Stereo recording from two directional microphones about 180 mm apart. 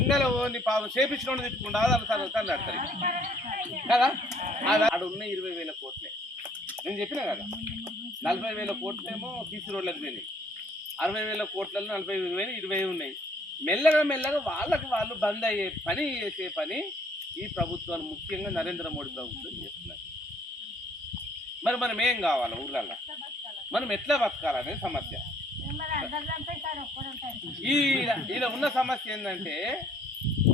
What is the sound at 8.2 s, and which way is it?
A man's voice, centre (ahead or behind).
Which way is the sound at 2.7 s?
40° right (ahead or behind).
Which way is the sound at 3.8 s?
Centre (ahead or behind).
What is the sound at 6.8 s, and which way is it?
A man's voice, 5° right (ahead or behind).